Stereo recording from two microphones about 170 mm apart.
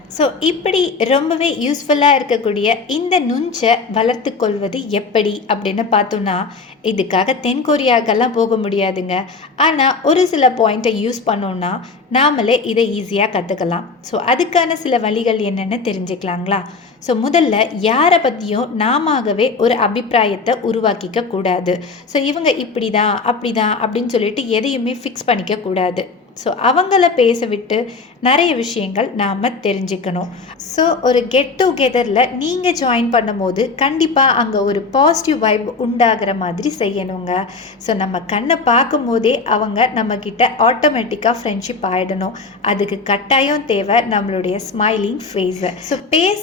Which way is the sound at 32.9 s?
25° left (ahead or behind).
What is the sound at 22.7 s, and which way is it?
A woman's voice, 40° left (ahead or behind).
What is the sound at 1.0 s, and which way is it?
A woman's voice, 40° left (ahead or behind).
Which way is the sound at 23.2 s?
40° left (ahead or behind).